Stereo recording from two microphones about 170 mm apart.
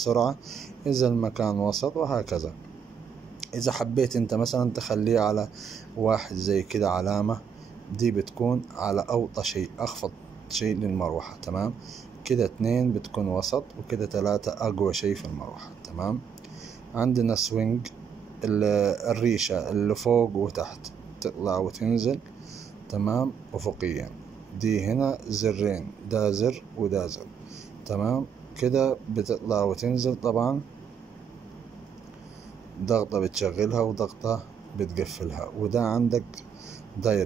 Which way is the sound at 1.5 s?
20° left (ahead or behind).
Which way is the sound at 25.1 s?
20° left (ahead or behind).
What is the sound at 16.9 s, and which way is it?
Speech, 5° right (ahead or behind).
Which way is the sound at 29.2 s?
20° left (ahead or behind).